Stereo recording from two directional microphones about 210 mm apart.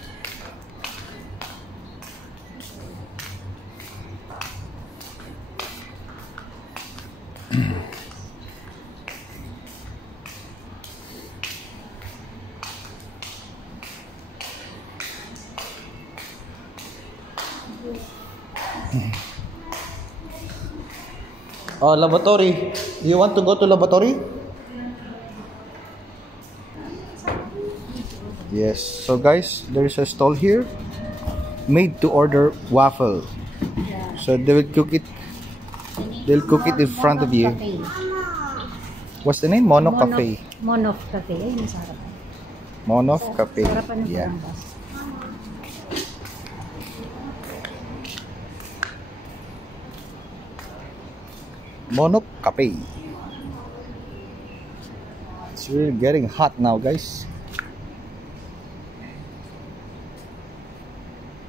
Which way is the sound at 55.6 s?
15° right (ahead or behind).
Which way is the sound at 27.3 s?
50° left (ahead or behind).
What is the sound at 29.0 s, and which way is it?
Speech, 5° right (ahead or behind).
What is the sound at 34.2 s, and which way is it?
Speech, 5° right (ahead or behind).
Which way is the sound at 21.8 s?
25° right (ahead or behind).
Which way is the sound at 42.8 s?
5° right (ahead or behind).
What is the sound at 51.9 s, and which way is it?
Speech, centre (ahead or behind).